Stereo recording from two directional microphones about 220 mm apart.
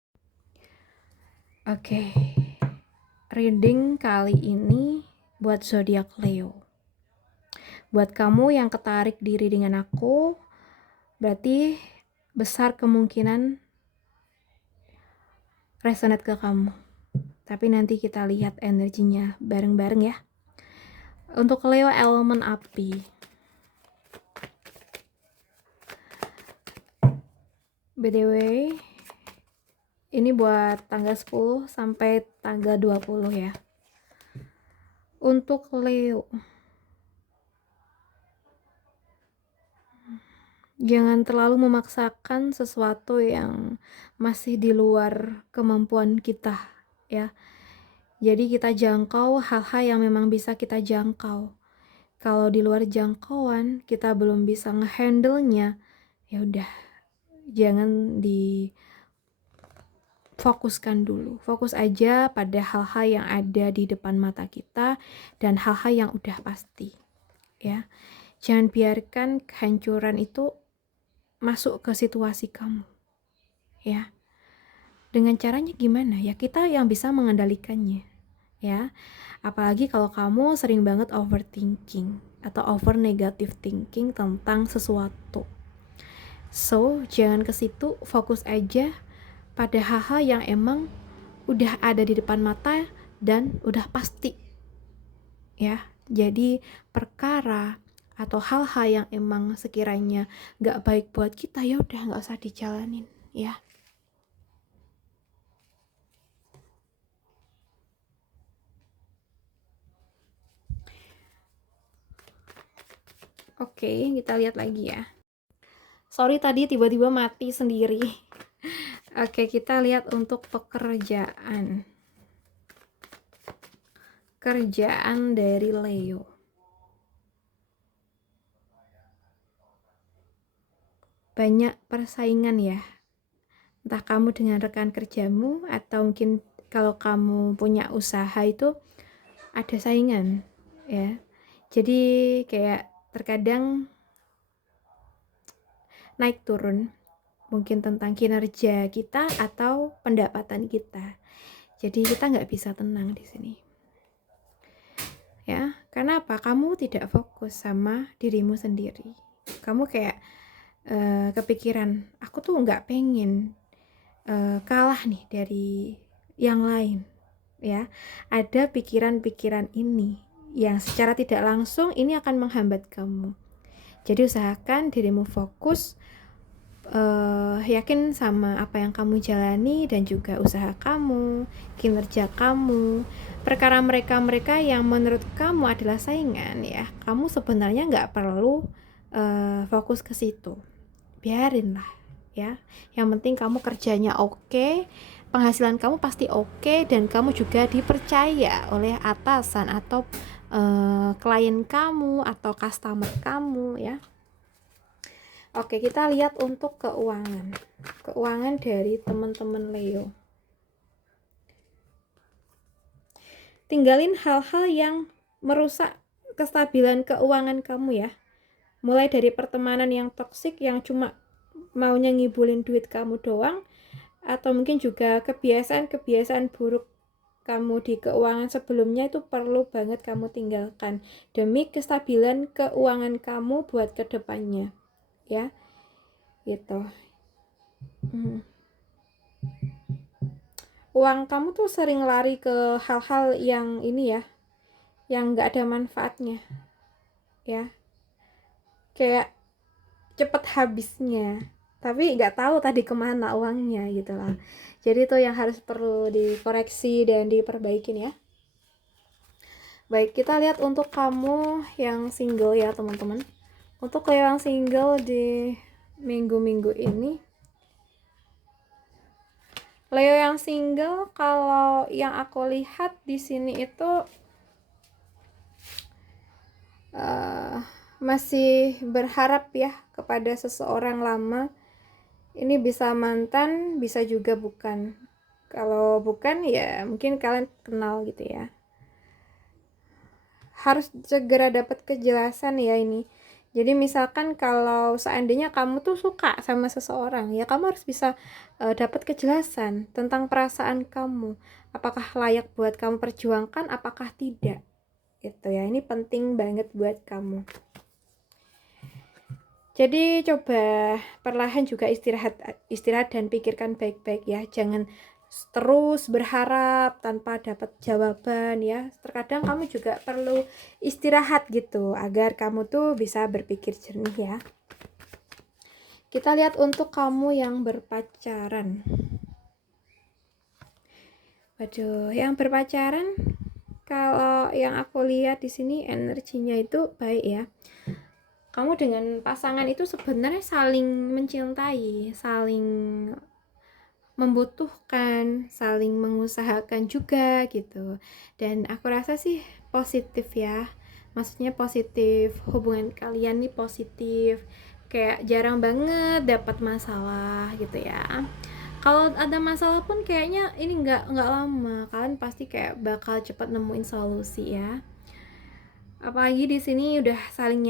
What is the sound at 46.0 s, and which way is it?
Speech, 50° left (ahead or behind).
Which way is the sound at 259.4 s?
15° left (ahead or behind).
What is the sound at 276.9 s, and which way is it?
A woman's voice, 15° left (ahead or behind).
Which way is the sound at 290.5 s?
15° left (ahead or behind).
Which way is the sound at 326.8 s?
15° left (ahead or behind).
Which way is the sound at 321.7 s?
15° left (ahead or behind).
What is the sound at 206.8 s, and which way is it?
Speech, 10° left (ahead or behind).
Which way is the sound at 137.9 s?
45° left (ahead or behind).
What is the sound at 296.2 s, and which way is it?
A woman's voice, 5° right (ahead or behind).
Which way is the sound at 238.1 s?
20° left (ahead or behind).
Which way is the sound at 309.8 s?
10° left (ahead or behind).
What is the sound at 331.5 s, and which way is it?
Speech, 40° left (ahead or behind).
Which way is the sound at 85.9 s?
50° left (ahead or behind).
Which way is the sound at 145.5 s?
45° left (ahead or behind).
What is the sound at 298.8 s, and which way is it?
A woman's voice, 5° left (ahead or behind).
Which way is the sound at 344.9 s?
40° left (ahead or behind).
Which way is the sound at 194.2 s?
30° right (ahead or behind).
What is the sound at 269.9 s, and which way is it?
A woman's voice, 5° right (ahead or behind).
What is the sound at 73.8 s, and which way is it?
A woman's voice, 50° left (ahead or behind).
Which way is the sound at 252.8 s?
15° left (ahead or behind).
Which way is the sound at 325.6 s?
20° left (ahead or behind).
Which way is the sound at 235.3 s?
20° left (ahead or behind).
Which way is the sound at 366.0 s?
50° left (ahead or behind).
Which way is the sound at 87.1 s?
50° left (ahead or behind).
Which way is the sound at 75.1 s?
50° left (ahead or behind).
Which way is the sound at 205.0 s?
10° left (ahead or behind).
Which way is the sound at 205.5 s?
10° left (ahead or behind).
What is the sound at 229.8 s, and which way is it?
Speech, 25° left (ahead or behind).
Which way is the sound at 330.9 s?
35° left (ahead or behind).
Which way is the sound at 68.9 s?
50° left (ahead or behind).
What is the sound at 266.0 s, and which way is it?
A woman's voice, 5° right (ahead or behind).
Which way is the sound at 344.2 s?
50° left (ahead or behind).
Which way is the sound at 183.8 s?
35° left (ahead or behind).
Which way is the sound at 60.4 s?
50° left (ahead or behind).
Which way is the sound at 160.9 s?
40° left (ahead or behind).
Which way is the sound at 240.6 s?
20° left (ahead or behind).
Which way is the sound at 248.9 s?
20° left (ahead or behind).